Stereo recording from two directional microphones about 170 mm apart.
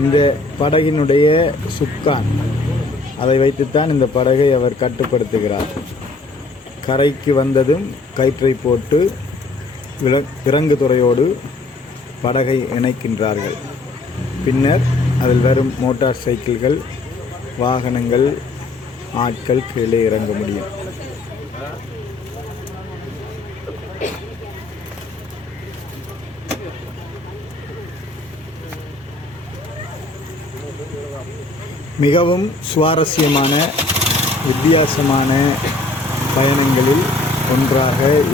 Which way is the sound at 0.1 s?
30° left (ahead or behind).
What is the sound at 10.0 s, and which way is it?
Speech, 30° left (ahead or behind).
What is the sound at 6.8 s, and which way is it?
Speech, 30° left (ahead or behind).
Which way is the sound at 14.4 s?
30° left (ahead or behind).